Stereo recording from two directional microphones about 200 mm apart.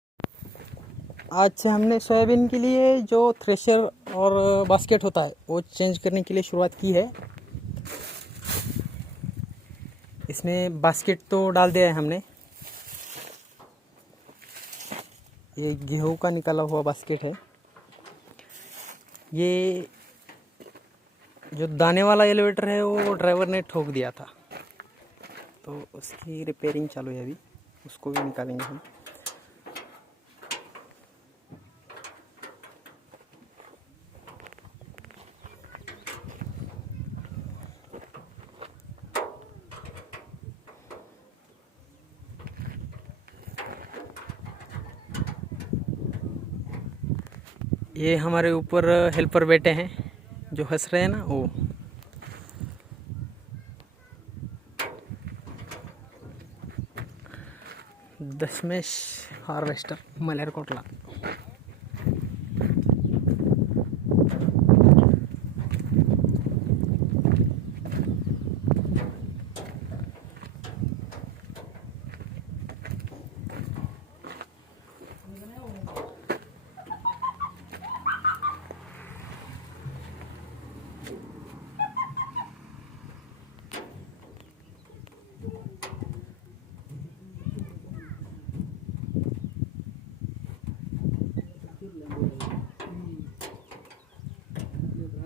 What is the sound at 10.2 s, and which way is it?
Speech, 10° left (ahead or behind).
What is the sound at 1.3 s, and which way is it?
Speech, 20° left (ahead or behind).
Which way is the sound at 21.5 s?
15° left (ahead or behind).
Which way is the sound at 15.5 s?
15° left (ahead or behind).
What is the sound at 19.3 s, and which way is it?
Speech, 10° left (ahead or behind).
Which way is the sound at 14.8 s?
35° right (ahead or behind).